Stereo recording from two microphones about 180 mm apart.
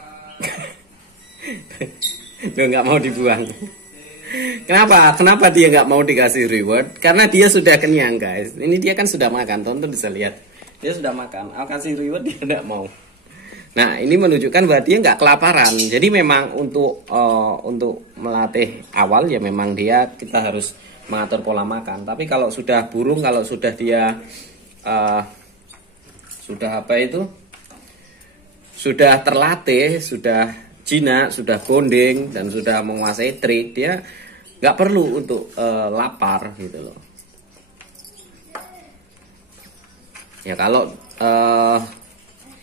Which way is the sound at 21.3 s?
80° right.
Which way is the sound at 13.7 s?
65° right (ahead or behind).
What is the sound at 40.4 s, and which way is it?
Speech, 70° right (ahead or behind).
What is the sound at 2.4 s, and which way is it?
Speech, 60° right (ahead or behind).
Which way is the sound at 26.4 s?
65° right (ahead or behind).